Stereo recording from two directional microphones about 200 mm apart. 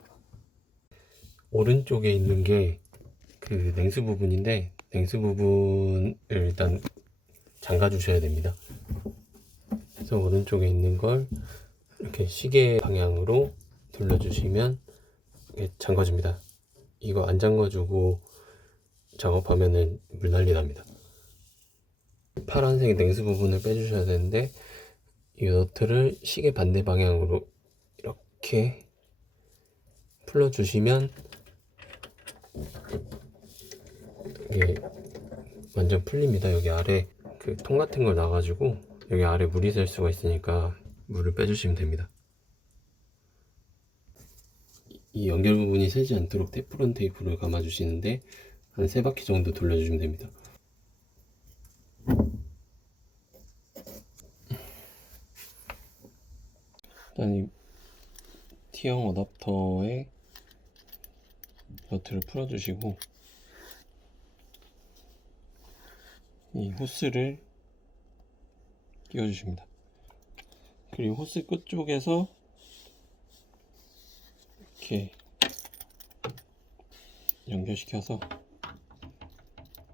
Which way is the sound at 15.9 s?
25° right (ahead or behind).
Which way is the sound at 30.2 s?
20° right (ahead or behind).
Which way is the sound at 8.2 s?
25° right (ahead or behind).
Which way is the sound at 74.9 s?
10° left (ahead or behind).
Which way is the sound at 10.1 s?
20° right (ahead or behind).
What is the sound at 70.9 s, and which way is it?
Speech, centre (ahead or behind).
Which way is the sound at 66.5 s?
Centre (ahead or behind).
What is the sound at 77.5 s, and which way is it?
Speech, centre (ahead or behind).